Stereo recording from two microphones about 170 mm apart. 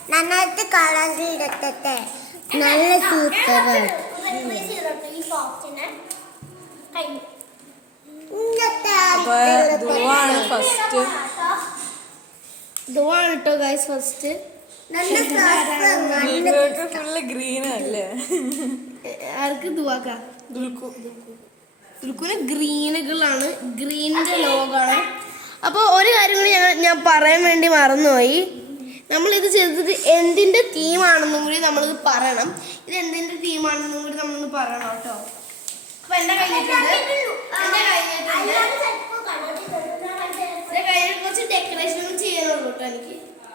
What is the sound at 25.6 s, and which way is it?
A woman's voice, 20° right (ahead or behind).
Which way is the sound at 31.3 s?
40° right (ahead or behind).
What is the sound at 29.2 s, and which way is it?
A woman's voice, 35° right (ahead or behind).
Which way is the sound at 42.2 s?
60° right (ahead or behind).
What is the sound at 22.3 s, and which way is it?
A woman's voice, 30° right (ahead or behind).